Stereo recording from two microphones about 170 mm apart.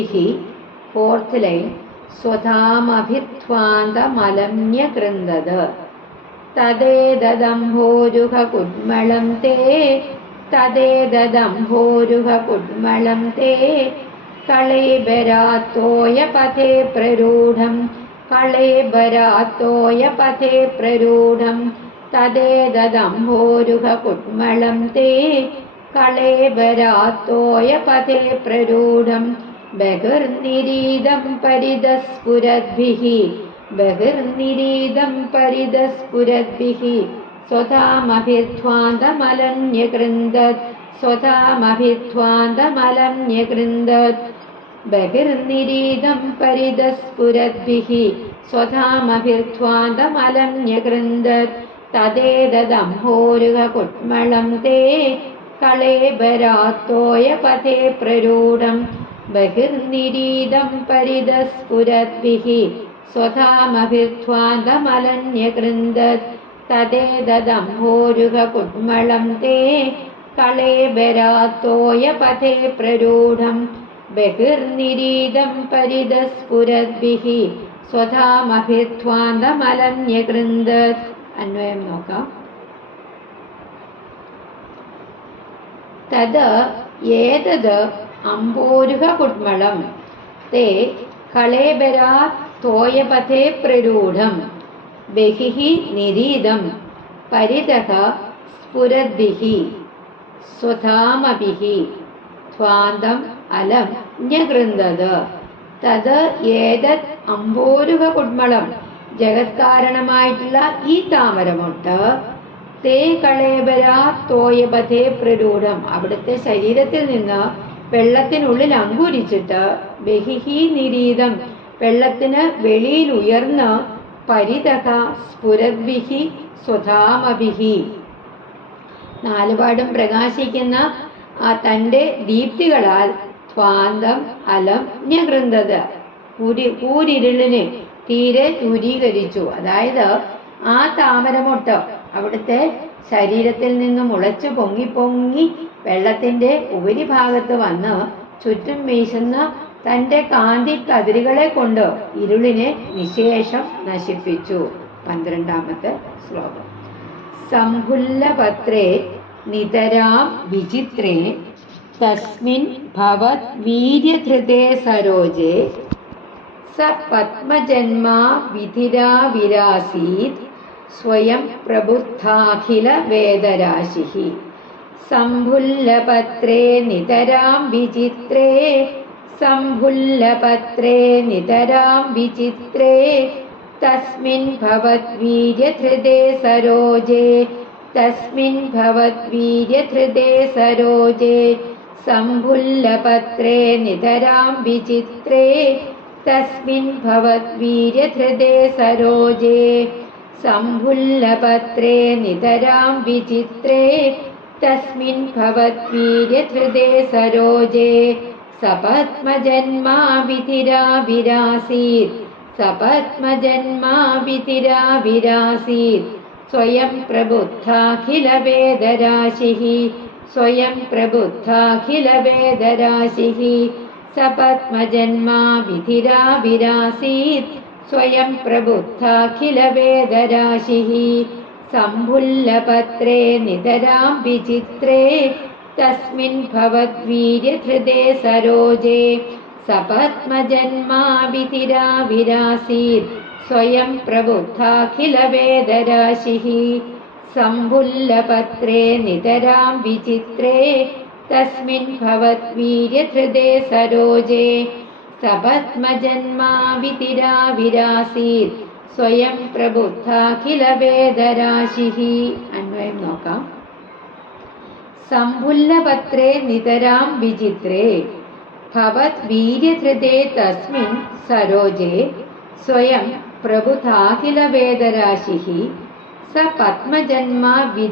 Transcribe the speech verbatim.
Fourth line. Swadhamabhitvandamalanyakrindat Tadedadambhojuha kudmalam te Tadedadambhojuha kudmalam te Kalebharatoya pathe prarudham Kalebharatoya pathe prarudham Tadedadambhojuha kudmalam te Kalebharatoya pathe prarudham Bahirniridam paridaspuradbhihi Bahirniridam paridaspuradbhihi Swadhamabhitvandamalanyakrindat Swadhamabhitvandamalanyakrindat Bahirniridam paridaspuradbhihi Swadhamabhitvandamalanyakrindat Tadedadambhojuha kudmalam te Kalebharatoya pathe prarudham Bahirniridam paridaspuradbhihi Swadhamabhitvandamalanyakrindat Tadedadambhojuha kudmalam te Kalebharatoya pathe prarudham Bahirniridam paridaspuradbhihi Swadhamabhitvandamalanyakrindat Anvayam nokam Tada yedada Ambhojuha kudmalam te Kalebharatoya pathe prarudham Behihi niridam paridaha spuradbhihi Swadhamabhihi Tvandam alam nyagrindada Tada yedat Ambhojuha kudmalam ജഗത്കാരണമായിട്ടുള്ള ഈ താമരമൊട്ട് തേ കളേബരാത്തോയ പഥേ പ്രരൂഢം അവിടുത്തെ ശരീരത്തിൽ നിന്ന് വെള്ളത്തിനുള്ളിൽ അങ്കുരിച്ചിട്ട് ബഹിഹി നിരീതം വെള്ളത്തിന് വെളിയിൽ ഉയർന്ന് പരിതക സ്ഫുരദ്ഭിഹി സ്വധാമഭിഹി നാലുപാടും പ്രകാശിക്കുന്ന ആ തൻ്റെ ദീപ്തികളാൽ ത്വാന്തം അലം ന്യഗൃന്തത കൂരി കൂരിരുളിനെ തീരെ ദൂരീകരിച്ചു. അതായത് ആ താമരമൊട്ട് അവിടുത്തെ ശരീരത്തിൽ നിന്നും മുളച്ചു പൊങ്ങി പൊങ്ങി വെള്ളത്തിൻ്റെ ഉപരിഭാഗത്ത് വന്ന് ചുറ്റും വീശുന്ന തൻ്റെ കാന്തി കതിരുകളെ കൊണ്ട് ഇരുളിനെ നിശേഷം നശിപ്പിച്ചു. പന്ത്രണ്ടാമത്തെ ശ്ലോകം. സംഭുല്ലപത്രേ നിതരാം വിചിത്രേ തസ്മിൻ ഭവത് വീര്യധൃതേ സരോജേ സ പത്മജന്മാ വിധിരാ വിരാസീത് സ്വയം പ്രബുദ്ധാഖില വേദരാശിഃ. സംഭുല്ലപത്രേ നിതരാം വിചിത്രേ സംഭുല്ലപത്രേ നിതരാം വിചിത്രേ തസ്മിൻ ഭവത് വീര്യധൃതേ സരോജേ തസ്മിൻ ഭവത് വീര്യധൃതേ സരോജേ സംഭുല്ലപത്രേ നിതരാം വിചിത്രേ തസ്മിൻ ഭവത് വീര്യധൃതേ സരോജേ സംഭുല്ലപത്രേ നിതരാം വിചിത്രേ തസ്മിൻ ഭവത് വീര്യധൃതേ സരോജേ സപത്മജന്മാ വിധിരാ വിരാസീത് സപത്മജന്മാ വിധിരാ വിരാസീത് സ്വയം പ്രബുദ്ധാഖില വേദരാശിഃ സ്വയം പ്രബുദ്ധാഖില വേദരാശിഃ സപത്മജന്മാ വിധിരാ വിരാസീത് സ്വയം പ്രബുദ്ധാഖില വേദരാശിഃ. സംഭുല്ലപത്രേ നിതരാം വിചിത്രേ തസ്മിൻ ഭവത് വീര്യധൃതേ സരോജേ സപത്മജന്മാ വിധിരാ വിരാസീത് സ്വയം പ്രബുദ്ധാഖില വേദരാശിഃ. സംഭുല്ലപത്രേ നിതരാം വിചിത്രേ തസ്മിൻ ഭവത് വീര്യധൃതേ സരോജേ സപത്മജന്മാ വിധിരാ വിരാസീത് സ്വയം പ്രബുദ്ധാഖില വേദരാശിഃ. അന്വയം നോക്കാം. സംഭുല്ലപത്രേ നിതരാം വിചിത്രേ ഭവത് വീര്യധൃതേ തസ്മിൻ സരോജേ സ്വയം പ്രബുദ്ധാഖില വേദരാശിഃ സ പത്മജന്മാ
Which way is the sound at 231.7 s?
60° left (ahead or behind).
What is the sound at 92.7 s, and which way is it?
A woman's voice, 55° left (ahead or behind).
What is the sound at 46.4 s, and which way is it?
A woman's voice, 55° left (ahead or behind).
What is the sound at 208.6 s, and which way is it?
A woman's voice, 65° left (ahead or behind).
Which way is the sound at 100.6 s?
55° left (ahead or behind).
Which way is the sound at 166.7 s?
60° left (ahead or behind).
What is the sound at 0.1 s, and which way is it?
A woman's voice, 55° left (ahead or behind).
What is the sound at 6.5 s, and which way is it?
A woman's voice, 55° left (ahead or behind).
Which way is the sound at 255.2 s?
60° left (ahead or behind).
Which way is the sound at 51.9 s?
55° left (ahead or behind).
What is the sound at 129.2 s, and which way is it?
A woman's voice, 55° left (ahead or behind).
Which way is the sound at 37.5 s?
55° left (ahead or behind).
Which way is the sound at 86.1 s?
55° left (ahead or behind).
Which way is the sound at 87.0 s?
55° left (ahead or behind).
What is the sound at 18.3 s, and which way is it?
A woman's voice, 55° left (ahead or behind).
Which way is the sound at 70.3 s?
55° left (ahead or behind).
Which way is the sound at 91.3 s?
55° left (ahead or behind).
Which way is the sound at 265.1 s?
60° left (ahead or behind).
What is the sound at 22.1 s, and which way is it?
A woman's voice, 55° left (ahead or behind).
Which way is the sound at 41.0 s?
55° left (ahead or behind).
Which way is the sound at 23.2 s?
55° left (ahead or behind).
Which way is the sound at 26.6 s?
55° left (ahead or behind).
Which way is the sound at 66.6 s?
55° left (ahead or behind).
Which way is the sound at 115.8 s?
55° left (ahead or behind).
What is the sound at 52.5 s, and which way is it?
A woman's voice, 55° left (ahead or behind).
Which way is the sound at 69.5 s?
55° left (ahead or behind).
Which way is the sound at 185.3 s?
60° left (ahead or behind).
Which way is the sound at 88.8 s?
55° left (ahead or behind).